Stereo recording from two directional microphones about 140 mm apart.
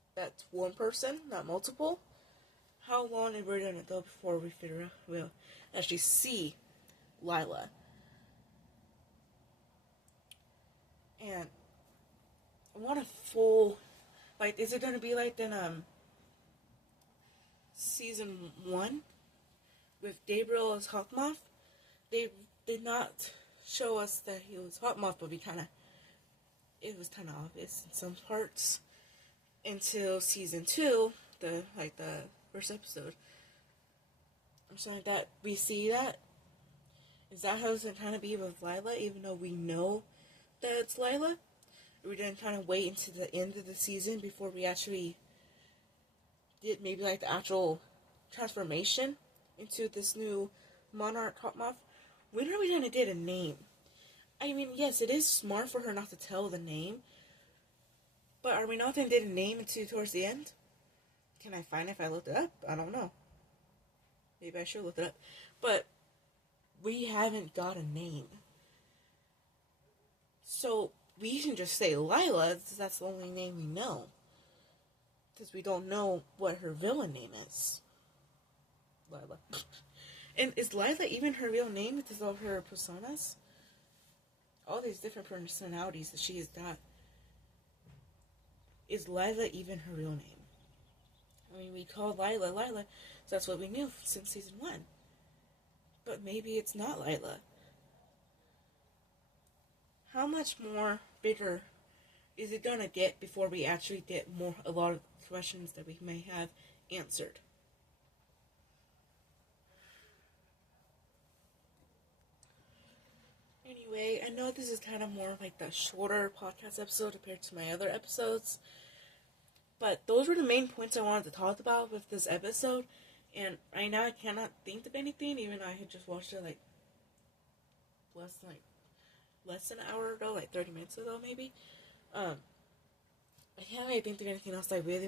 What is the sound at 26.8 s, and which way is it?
Speech, 45° right (ahead or behind).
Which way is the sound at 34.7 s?
40° right (ahead or behind).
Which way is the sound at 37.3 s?
35° right (ahead or behind).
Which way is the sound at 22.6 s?
40° right (ahead or behind).